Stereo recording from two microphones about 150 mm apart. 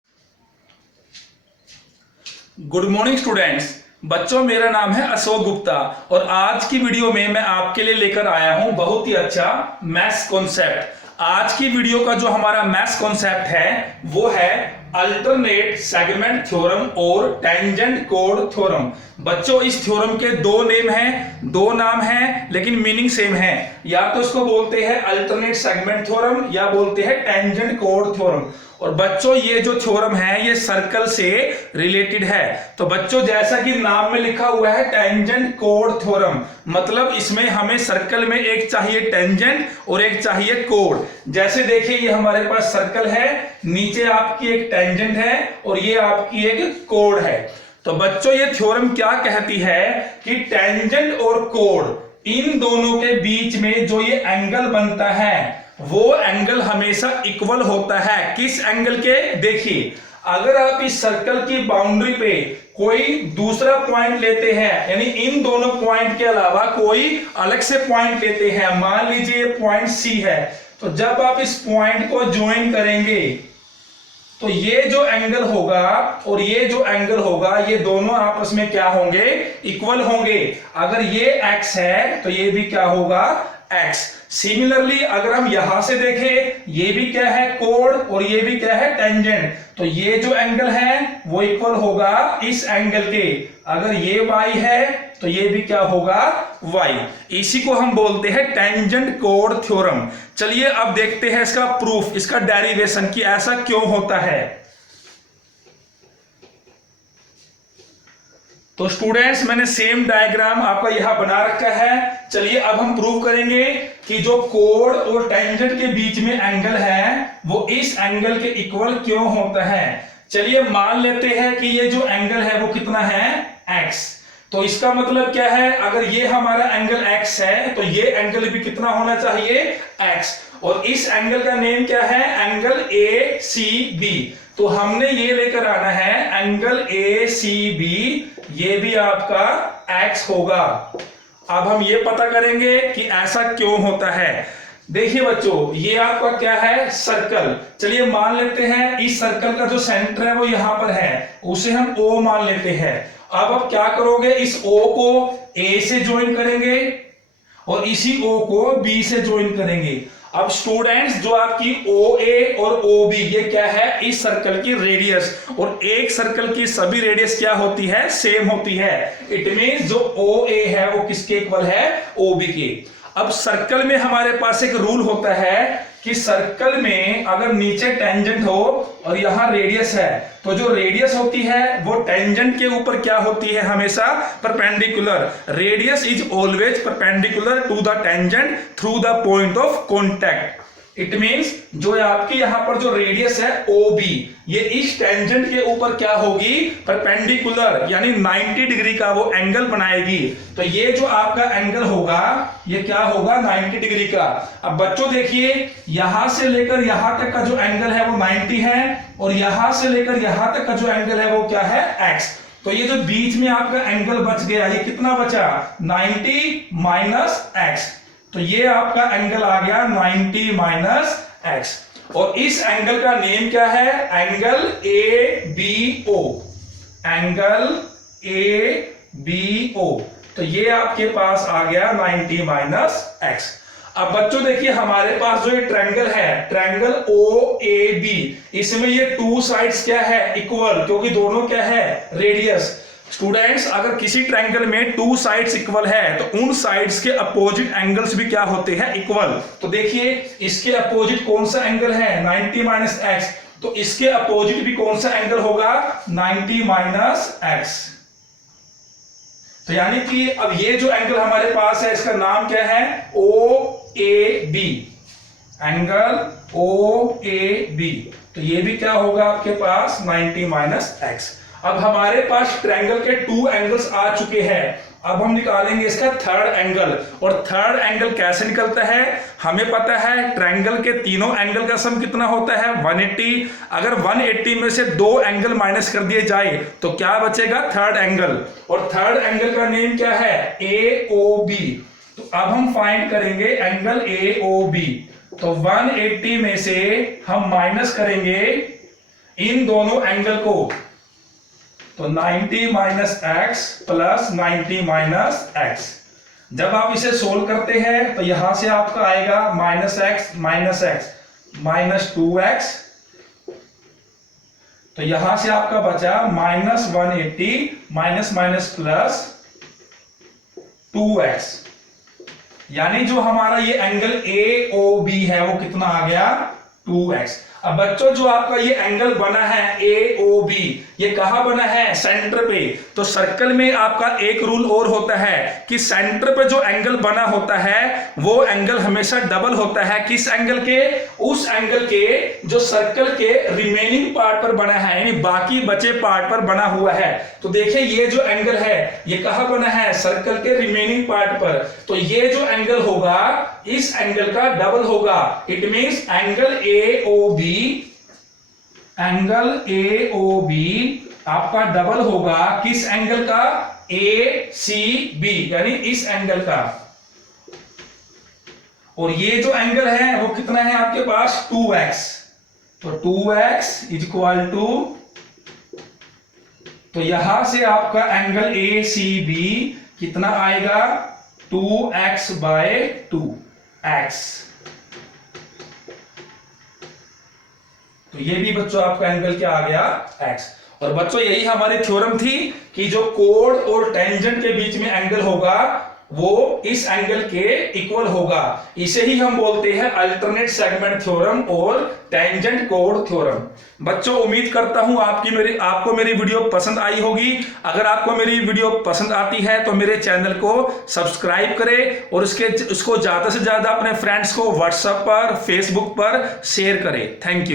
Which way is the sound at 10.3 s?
20° left (ahead or behind).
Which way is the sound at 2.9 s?
15° left (ahead or behind).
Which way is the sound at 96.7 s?
20° left (ahead or behind).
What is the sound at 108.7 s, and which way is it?
Speech, 10° right (ahead or behind).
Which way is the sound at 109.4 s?
10° left (ahead or behind).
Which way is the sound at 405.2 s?
10° left (ahead or behind).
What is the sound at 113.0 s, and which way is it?
Speech, 30° left (ahead or behind).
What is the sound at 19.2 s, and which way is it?
A man's voice, 15° left (ahead or behind).